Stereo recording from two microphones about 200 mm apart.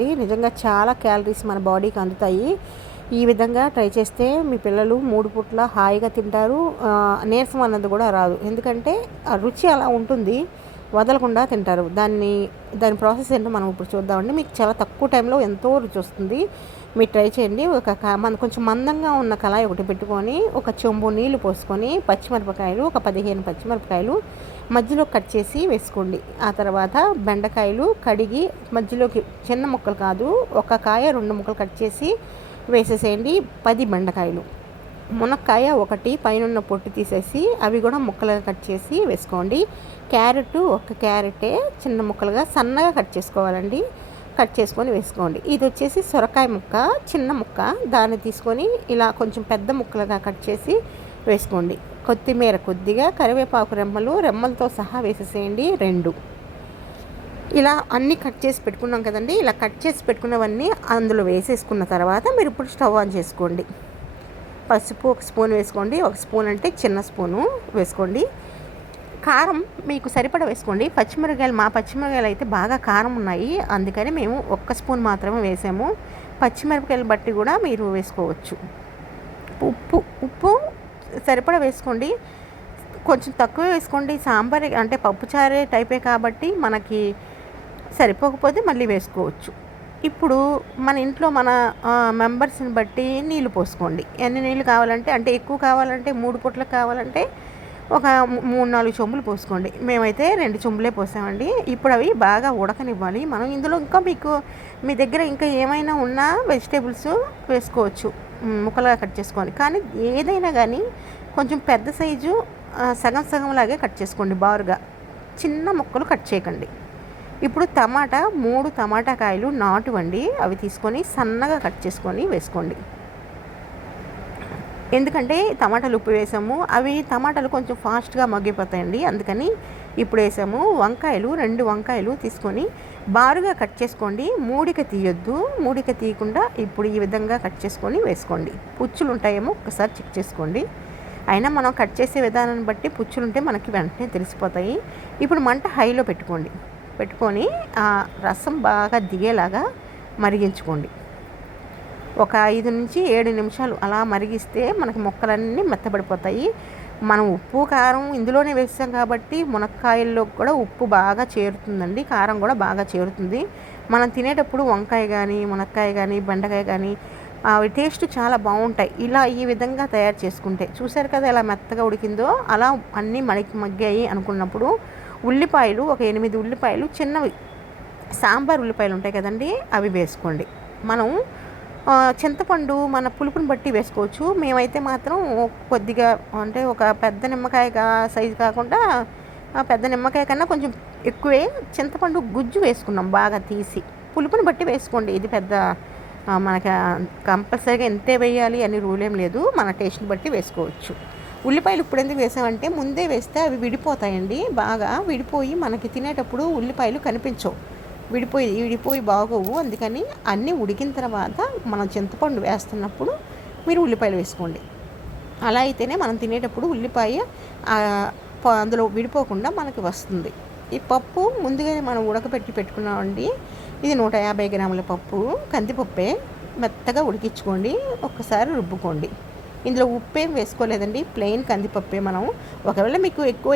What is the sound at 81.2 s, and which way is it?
A woman's voice, 5° right (ahead or behind).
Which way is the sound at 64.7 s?
15° right (ahead or behind).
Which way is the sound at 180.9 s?
Centre (ahead or behind).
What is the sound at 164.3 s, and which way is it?
Speech, 5° right (ahead or behind).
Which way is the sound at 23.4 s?
15° right (ahead or behind).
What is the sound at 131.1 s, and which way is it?
A woman's voice, 5° right (ahead or behind).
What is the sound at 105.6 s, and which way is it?
A woman's voice, centre (ahead or behind).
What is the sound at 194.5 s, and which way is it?
A woman's voice, 5° right (ahead or behind).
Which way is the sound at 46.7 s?
10° right (ahead or behind).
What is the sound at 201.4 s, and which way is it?
A woman's voice, 10° left (ahead or behind).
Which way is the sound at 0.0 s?
20° right (ahead or behind).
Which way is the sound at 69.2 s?
10° right (ahead or behind).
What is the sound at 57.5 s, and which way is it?
A woman's voice, 15° right (ahead or behind).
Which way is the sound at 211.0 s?
Centre (ahead or behind).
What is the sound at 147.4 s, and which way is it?
Speech, 5° right (ahead or behind).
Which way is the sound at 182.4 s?
Centre (ahead or behind).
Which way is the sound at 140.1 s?
5° right (ahead or behind).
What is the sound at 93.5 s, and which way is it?
A woman's voice, 5° right (ahead or behind).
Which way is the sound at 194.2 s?
5° left (ahead or behind).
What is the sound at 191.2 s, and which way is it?
A woman's voice, 5° right (ahead or behind).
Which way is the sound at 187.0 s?
Centre (ahead or behind).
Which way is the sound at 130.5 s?
20° right (ahead or behind).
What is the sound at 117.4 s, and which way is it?
A woman's voice, 5° right (ahead or behind).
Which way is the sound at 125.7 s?
Centre (ahead or behind).